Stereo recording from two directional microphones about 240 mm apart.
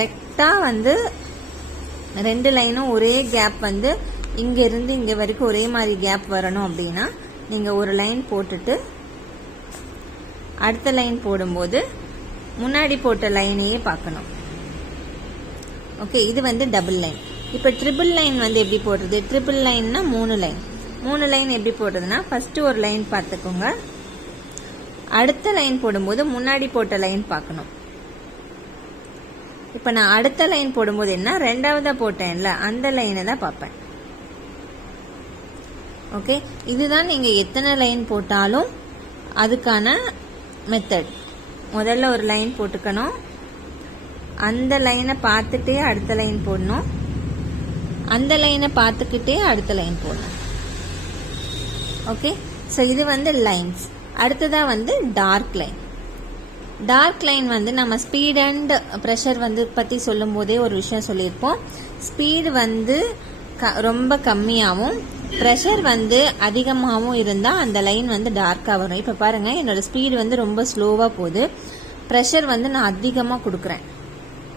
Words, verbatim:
கரெக்டாக வந்து ரெண்டு லைனும் ஒரே கேப் வந்து இங்கேருந்து இங்கே வரைக்கும் ஒரே மாதிரி கேப் வரணும் அப்படின்னா நீங்கள் ஒரு லைன் போட்டுட்டு அடுத்த லைன் போடும்போது முன்னாடி போட்ட லைனையே பார்க்கணும். ஓகே, இது வந்து டபுள் லைன். இப்போ ட்ரிபிள் லைன் வந்து எப்படி போடுறது? ட்ரிபிள் லைன்னா மூணு லைன். மூணு லைன் எப்படி போடுறதுன்னா ஃபர்ஸ்ட் ஒரு லைன் பார்த்துக்கோங்க, அடுத்த லைன் போடும்போது முன்னாடி போட்ட லைன் பார்க்கணும். இப்போ நான் அடுத்த லைன் போடும்போது என்ன, ரெண்டாவதா போட்டேன்ல அந்த லைனை தான் பார்ப்பேன். ஓகே, இதுதான் நீங்கள் எத்தனை லைன் போட்டாலும் அதுக்கான மெத்தட். முதல்ல ஒரு லைன் போட்டுக்கணும், அந்த லைனை பார்த்துட்டே அடுத்த லைன் போடணும், அந்த லைனை பார்த்துக்கிட்டே அடுத்த லைன் போடணும். ஓகே, ஸோ இது வந்து லைன்ஸ். அடுத்ததாக வந்து டார்க் லைன். டார்க் லைன் வந்து நம்ம ஸ்பீட் அண்ட் ப்ரெஷர் வந்து பற்றி சொல்லும் போதே ஒரு விஷயம் சொல்லியிருப்போம். ஸ்பீடு வந்து க ரொம்ப கம்மியாகவும் ப்ரெஷர் வந்து அதிகமாகவும் இருந்தால் அந்த லைன் வந்து டார்க்காக வரும். இப்போ பாருங்கள், என்னோடய ஸ்பீடு வந்து ரொம்ப ஸ்லோவாக போகுது, ப்ரெஷர் வந்து நான் அதிகமாக கொடுக்குறேன்.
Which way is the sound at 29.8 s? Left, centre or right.
Centre.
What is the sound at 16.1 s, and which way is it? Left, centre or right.
A woman's voice, centre.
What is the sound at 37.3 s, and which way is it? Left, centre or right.
A woman's voice, centre.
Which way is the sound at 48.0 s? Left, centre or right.
Centre.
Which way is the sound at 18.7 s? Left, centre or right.
Centre.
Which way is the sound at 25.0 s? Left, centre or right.
Centre.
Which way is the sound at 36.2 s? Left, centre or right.
Centre.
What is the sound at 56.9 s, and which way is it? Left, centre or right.
A woman's voice, centre.